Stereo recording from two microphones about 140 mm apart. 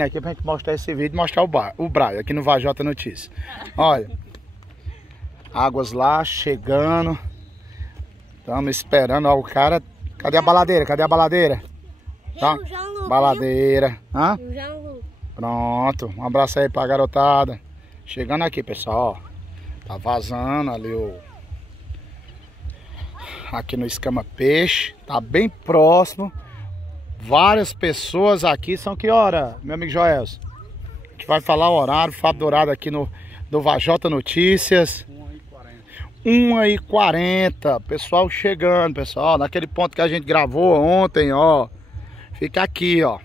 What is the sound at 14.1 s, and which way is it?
Speech, 35° right (ahead or behind).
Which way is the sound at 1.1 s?
10° right (ahead or behind).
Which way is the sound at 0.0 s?
25° right (ahead or behind).